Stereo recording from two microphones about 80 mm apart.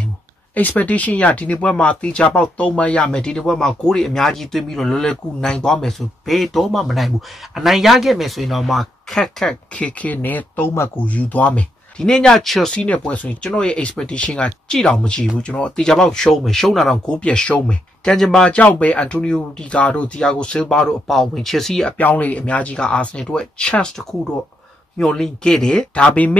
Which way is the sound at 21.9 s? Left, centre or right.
Left.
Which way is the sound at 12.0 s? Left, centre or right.
Centre.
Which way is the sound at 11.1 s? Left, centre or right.
Centre.